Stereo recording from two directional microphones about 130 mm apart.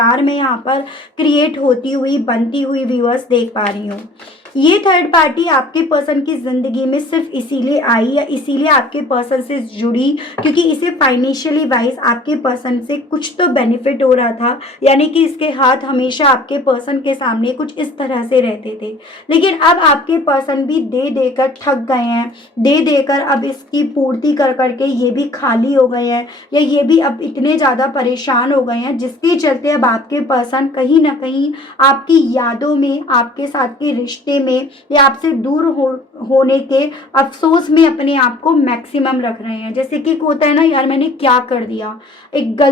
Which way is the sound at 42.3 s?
35° left (ahead or behind).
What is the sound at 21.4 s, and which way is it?
Speech, 30° left (ahead or behind).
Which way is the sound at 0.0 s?
35° left (ahead or behind).